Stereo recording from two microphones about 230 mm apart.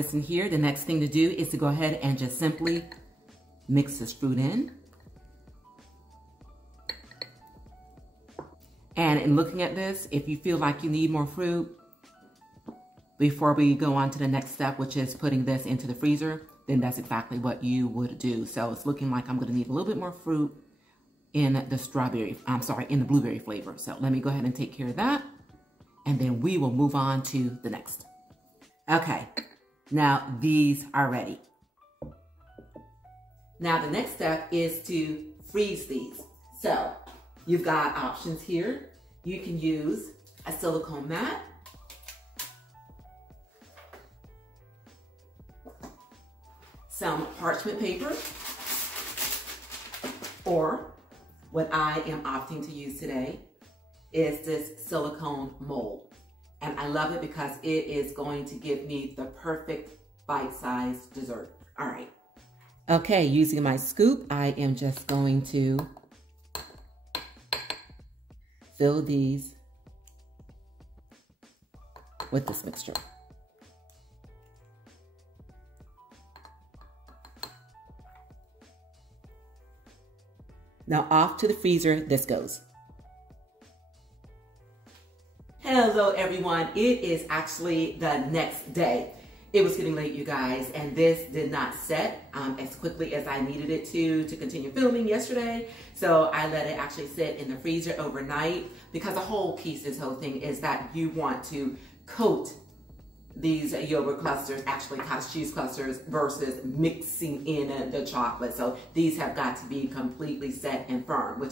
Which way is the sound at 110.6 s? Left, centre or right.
Centre.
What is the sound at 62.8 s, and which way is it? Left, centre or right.
A woman's voice, right.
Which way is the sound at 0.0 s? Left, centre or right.
Centre.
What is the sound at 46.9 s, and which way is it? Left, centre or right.
Speech, centre.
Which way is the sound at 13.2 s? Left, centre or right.
Centre.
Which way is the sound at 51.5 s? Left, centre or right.
Centre.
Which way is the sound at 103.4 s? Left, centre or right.
Centre.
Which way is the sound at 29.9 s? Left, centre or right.
Centre.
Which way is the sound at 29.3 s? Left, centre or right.
Centre.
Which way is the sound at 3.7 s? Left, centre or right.
Centre.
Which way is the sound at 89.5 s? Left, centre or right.
Centre.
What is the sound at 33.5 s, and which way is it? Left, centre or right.
Speech, centre.